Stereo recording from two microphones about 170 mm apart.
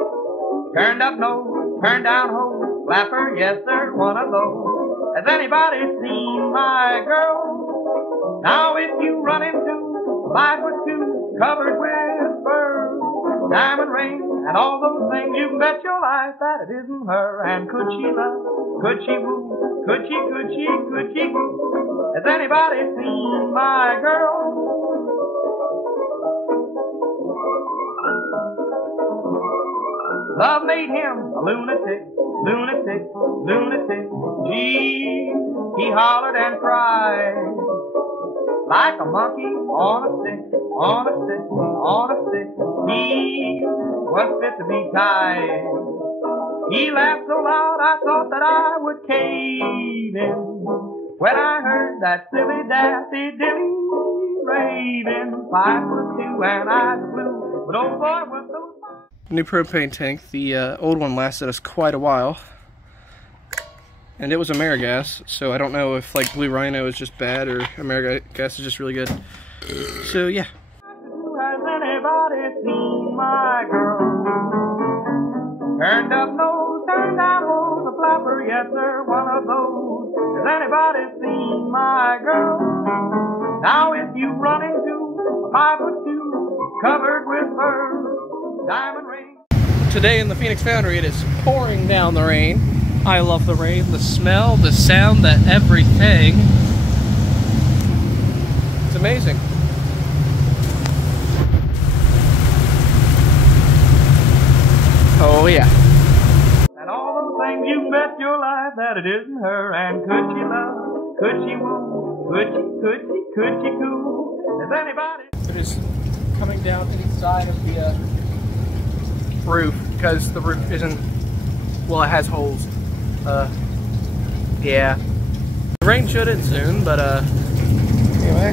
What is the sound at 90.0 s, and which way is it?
Speech, 5° left (ahead or behind).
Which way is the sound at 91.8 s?
40° left (ahead or behind).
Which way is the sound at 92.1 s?
15° left (ahead or behind).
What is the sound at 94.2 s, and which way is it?
Speech, centre (ahead or behind).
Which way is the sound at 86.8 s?
Centre (ahead or behind).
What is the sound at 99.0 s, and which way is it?
Speech, 5° right (ahead or behind).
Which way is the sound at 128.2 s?
5° left (ahead or behind).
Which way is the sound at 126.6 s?
Centre (ahead or behind).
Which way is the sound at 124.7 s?
5° left (ahead or behind).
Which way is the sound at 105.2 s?
Centre (ahead or behind).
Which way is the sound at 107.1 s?
Centre (ahead or behind).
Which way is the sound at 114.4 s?
Centre (ahead or behind).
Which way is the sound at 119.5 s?
10° left (ahead or behind).